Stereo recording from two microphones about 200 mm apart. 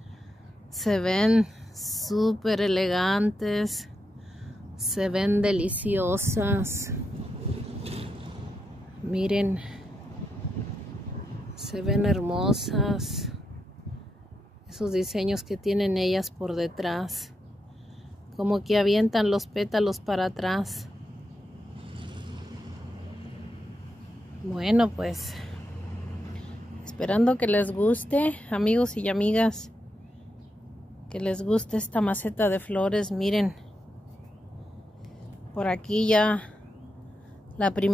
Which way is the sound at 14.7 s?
Centre (ahead or behind).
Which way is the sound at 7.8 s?
30° right (ahead or behind).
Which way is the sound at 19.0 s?
Centre (ahead or behind).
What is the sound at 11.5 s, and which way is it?
Speech, centre (ahead or behind).